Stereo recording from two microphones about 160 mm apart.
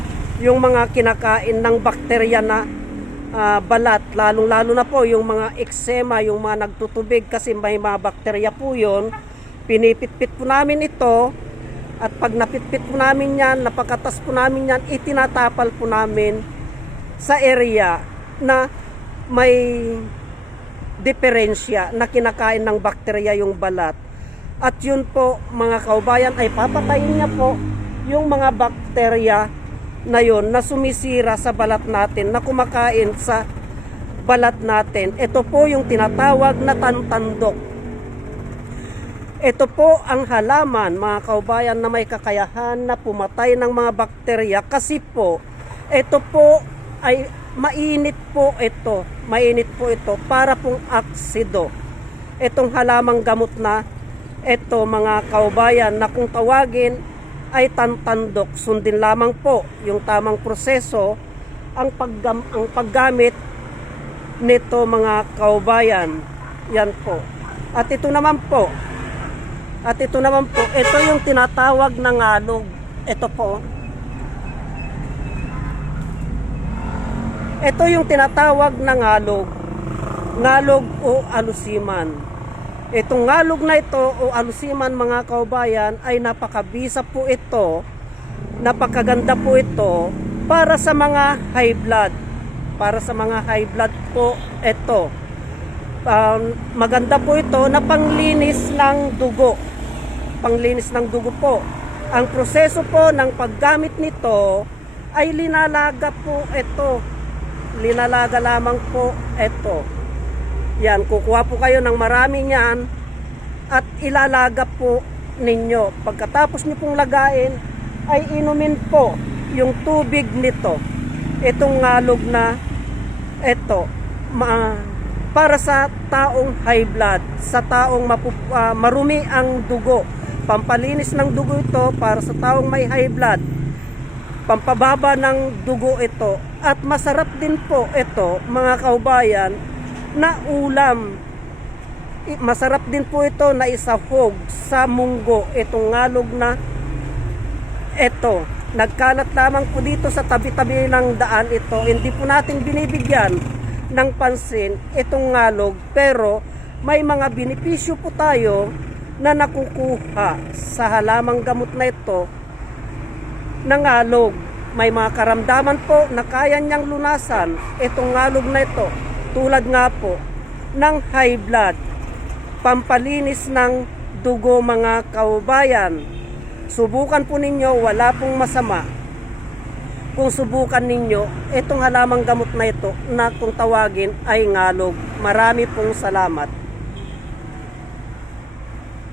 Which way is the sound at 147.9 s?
15° right (ahead or behind).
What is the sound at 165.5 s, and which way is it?
Speech, 15° right (ahead or behind).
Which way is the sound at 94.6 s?
15° right (ahead or behind).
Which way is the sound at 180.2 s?
15° right (ahead or behind).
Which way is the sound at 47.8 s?
15° right (ahead or behind).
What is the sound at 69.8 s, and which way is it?
Speech, 15° right (ahead or behind).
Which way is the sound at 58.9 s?
10° right (ahead or behind).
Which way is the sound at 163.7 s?
10° right (ahead or behind).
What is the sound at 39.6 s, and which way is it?
A woman's voice, 10° right (ahead or behind).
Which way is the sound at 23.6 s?
15° right (ahead or behind).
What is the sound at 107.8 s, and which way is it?
Speech, 15° right (ahead or behind).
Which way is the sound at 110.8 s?
20° right (ahead or behind).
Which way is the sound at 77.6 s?
15° right (ahead or behind).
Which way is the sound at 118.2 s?
10° right (ahead or behind).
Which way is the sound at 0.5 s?
15° right (ahead or behind).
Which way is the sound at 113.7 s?
10° right (ahead or behind).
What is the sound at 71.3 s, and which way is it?
Speech, 25° right (ahead or behind).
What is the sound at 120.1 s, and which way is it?
Speech, 15° right (ahead or behind).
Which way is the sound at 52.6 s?
15° right (ahead or behind).